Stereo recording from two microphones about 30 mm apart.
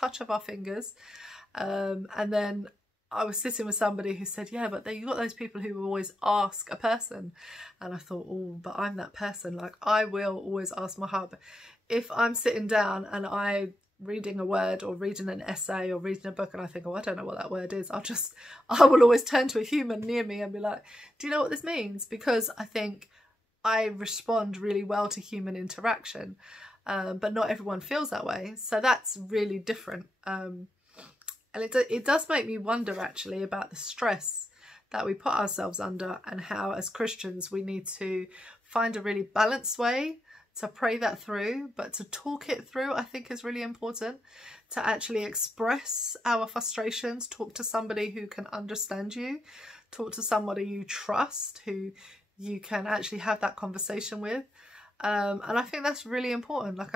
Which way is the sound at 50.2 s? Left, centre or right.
Centre.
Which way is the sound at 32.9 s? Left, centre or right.
Right.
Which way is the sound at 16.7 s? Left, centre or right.
Right.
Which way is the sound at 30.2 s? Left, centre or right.
Right.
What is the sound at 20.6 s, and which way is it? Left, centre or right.
A woman's voice, right.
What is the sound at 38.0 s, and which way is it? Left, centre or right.
Speech, right.